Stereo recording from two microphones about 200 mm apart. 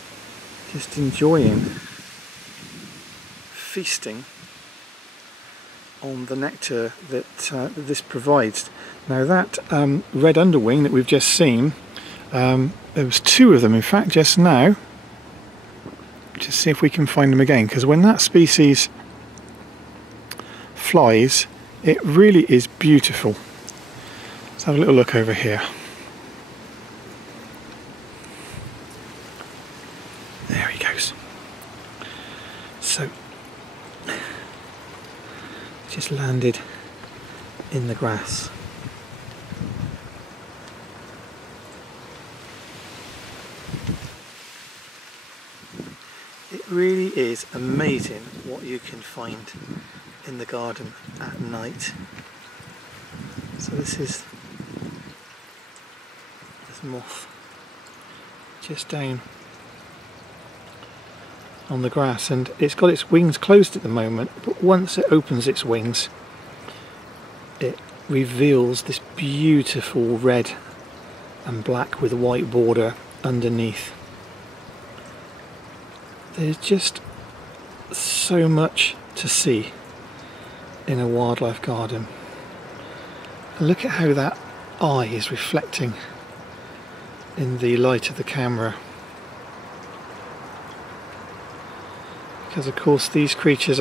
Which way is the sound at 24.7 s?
5° right (ahead or behind).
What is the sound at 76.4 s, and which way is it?
Speech, centre (ahead or behind).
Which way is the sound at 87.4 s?
Centre (ahead or behind).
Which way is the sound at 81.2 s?
Centre (ahead or behind).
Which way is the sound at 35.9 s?
30° right (ahead or behind).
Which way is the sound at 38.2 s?
Centre (ahead or behind).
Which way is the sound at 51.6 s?
Centre (ahead or behind).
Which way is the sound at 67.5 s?
Centre (ahead or behind).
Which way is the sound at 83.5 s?
Centre (ahead or behind).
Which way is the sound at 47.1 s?
Centre (ahead or behind).